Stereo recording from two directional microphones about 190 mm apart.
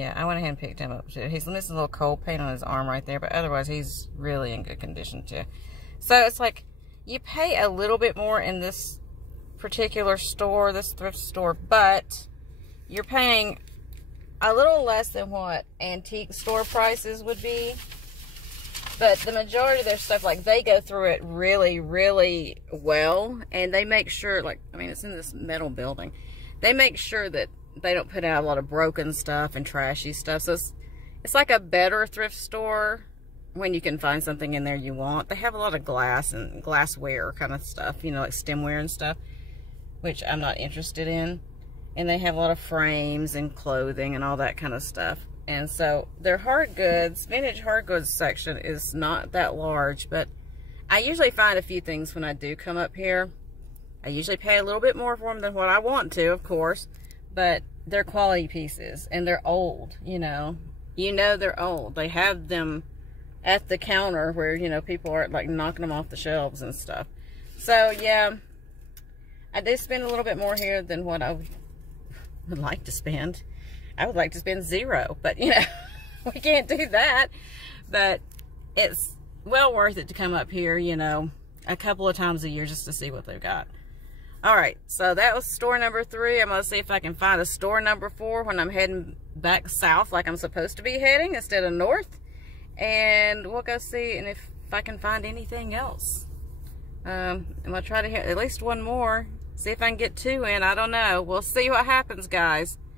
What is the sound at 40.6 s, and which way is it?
Speech, 25° right (ahead or behind).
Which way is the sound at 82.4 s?
25° right (ahead or behind).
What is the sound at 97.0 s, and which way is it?
Speech, centre (ahead or behind).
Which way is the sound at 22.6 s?
Centre (ahead or behind).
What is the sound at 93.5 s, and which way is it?
Speech, 5° right (ahead or behind).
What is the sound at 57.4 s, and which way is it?
Speech, 5° right (ahead or behind).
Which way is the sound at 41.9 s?
25° right (ahead or behind).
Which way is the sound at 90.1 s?
5° right (ahead or behind).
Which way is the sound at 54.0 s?
20° right (ahead or behind).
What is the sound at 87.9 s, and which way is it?
Speech, 5° right (ahead or behind).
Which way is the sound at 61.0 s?
10° left (ahead or behind).